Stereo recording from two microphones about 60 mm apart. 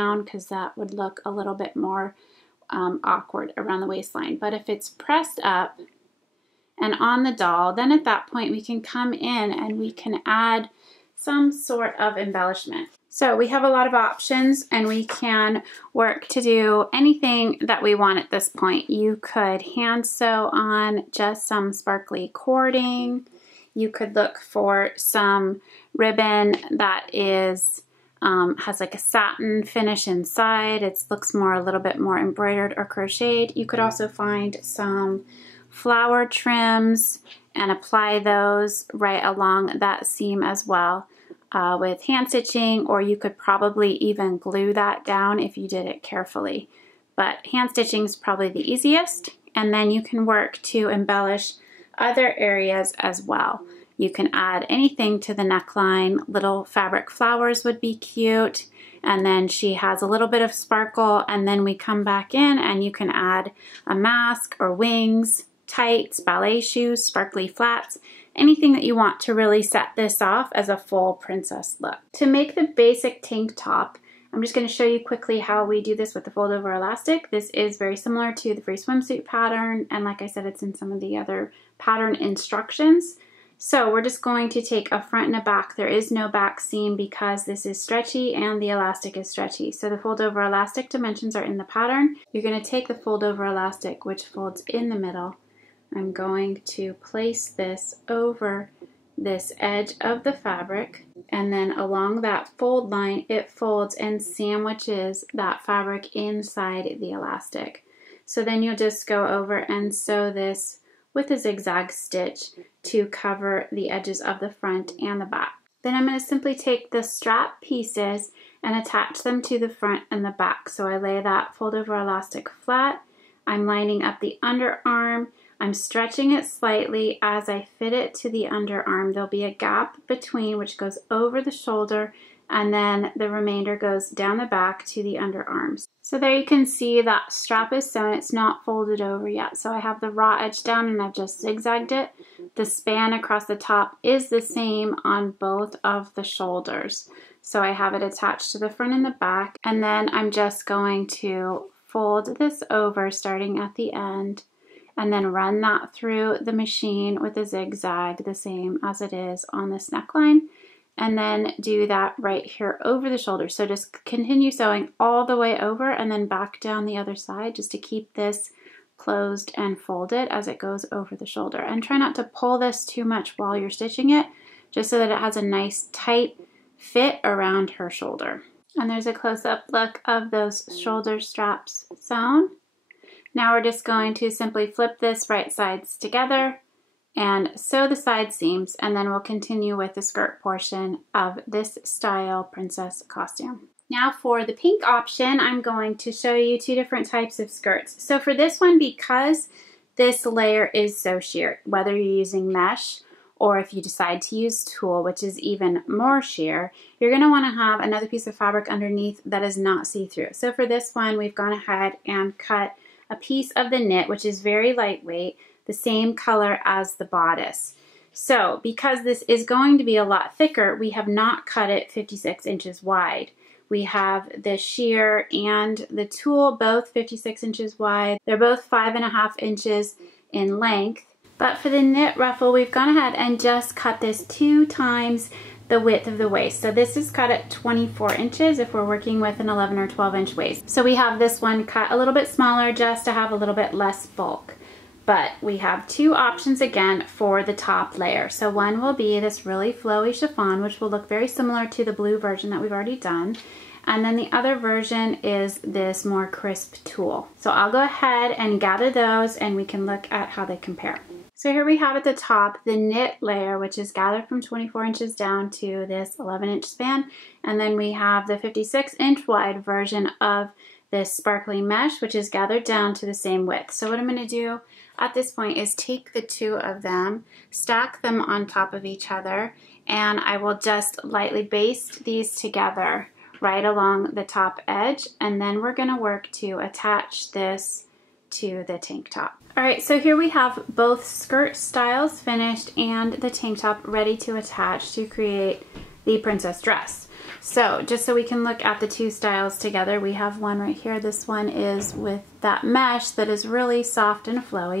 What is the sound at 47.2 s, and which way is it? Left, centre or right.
Speech, left.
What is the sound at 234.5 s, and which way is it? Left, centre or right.
Speech, left.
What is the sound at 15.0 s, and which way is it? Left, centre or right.
A woman's voice, left.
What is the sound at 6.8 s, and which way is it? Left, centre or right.
Speech, centre.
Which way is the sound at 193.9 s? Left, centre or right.
Centre.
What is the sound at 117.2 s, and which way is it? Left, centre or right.
Speech, left.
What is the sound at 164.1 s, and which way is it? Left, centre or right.
Speech, left.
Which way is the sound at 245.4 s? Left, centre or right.
Left.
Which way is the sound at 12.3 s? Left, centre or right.
Left.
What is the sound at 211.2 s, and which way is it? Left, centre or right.
Speech, left.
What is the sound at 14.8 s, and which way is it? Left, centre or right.
Speech, left.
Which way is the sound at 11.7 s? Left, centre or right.
Left.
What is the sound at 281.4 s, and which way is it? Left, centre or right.
A woman's voice, left.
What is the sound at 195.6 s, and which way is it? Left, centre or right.
A woman's voice, left.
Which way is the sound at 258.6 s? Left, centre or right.
Left.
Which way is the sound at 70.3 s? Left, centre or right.
Left.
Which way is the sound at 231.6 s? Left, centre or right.
Left.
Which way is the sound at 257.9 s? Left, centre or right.
Left.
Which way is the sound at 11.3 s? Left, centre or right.
Centre.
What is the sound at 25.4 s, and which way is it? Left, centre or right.
Speech, left.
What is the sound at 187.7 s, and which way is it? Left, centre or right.
Speech, left.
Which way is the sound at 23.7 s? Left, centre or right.
Left.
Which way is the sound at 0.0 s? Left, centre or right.
Centre.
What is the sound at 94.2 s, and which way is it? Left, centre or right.
Speech, left.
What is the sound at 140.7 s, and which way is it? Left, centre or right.
Speech, left.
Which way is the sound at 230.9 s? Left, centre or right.
Left.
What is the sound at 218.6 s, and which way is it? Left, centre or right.
Speech, left.